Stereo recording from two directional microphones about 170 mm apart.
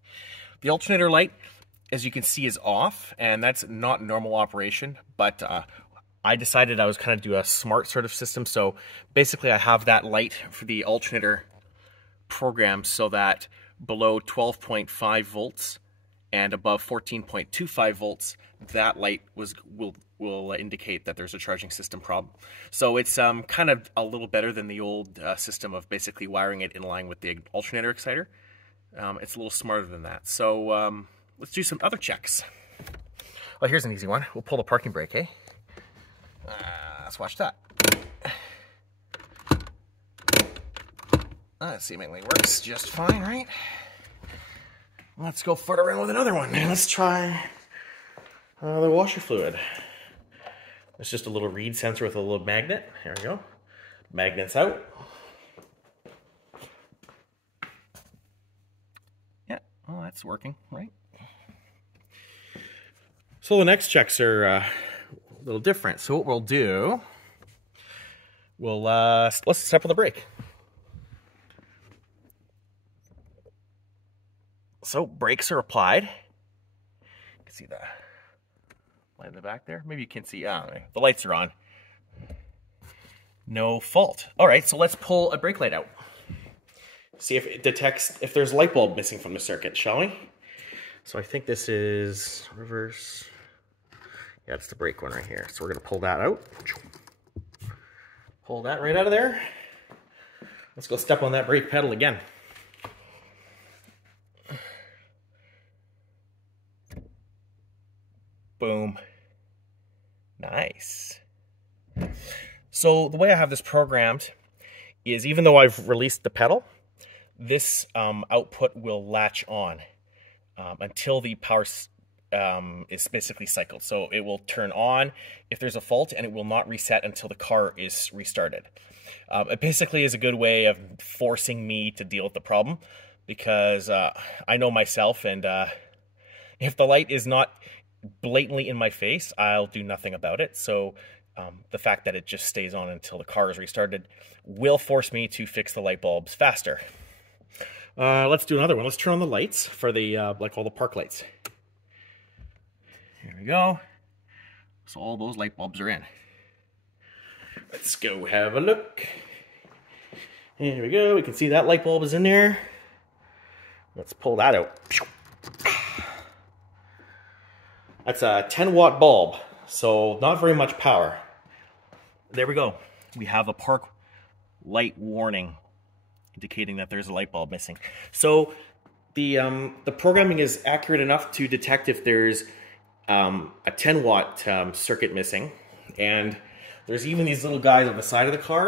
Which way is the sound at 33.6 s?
20° right (ahead or behind).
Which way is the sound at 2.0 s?
45° right (ahead or behind).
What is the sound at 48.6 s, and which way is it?
Speech, 25° right (ahead or behind).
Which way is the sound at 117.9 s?
50° right (ahead or behind).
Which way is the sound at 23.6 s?
55° right (ahead or behind).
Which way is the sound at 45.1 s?
25° right (ahead or behind).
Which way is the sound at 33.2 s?
30° right (ahead or behind).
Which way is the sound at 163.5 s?
25° right (ahead or behind).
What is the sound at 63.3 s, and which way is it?
Speech, 45° right (ahead or behind).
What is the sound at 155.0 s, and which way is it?
Speech, 45° right (ahead or behind).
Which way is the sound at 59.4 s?
45° right (ahead or behind).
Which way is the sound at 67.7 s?
40° right (ahead or behind).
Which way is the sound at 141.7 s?
45° right (ahead or behind).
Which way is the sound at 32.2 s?
60° right (ahead or behind).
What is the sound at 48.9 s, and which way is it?
Speech, 35° right (ahead or behind).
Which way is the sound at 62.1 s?
50° right (ahead or behind).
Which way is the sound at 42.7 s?
20° right (ahead or behind).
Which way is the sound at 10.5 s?
35° right (ahead or behind).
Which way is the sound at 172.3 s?
45° right (ahead or behind).